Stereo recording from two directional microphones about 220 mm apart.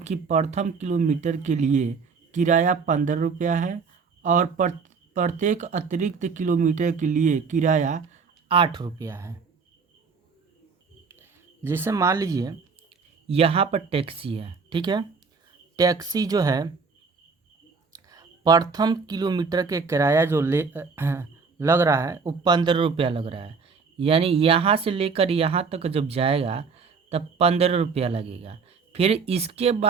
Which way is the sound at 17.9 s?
15° right (ahead or behind).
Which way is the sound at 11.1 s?
10° right (ahead or behind).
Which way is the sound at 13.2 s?
25° right (ahead or behind).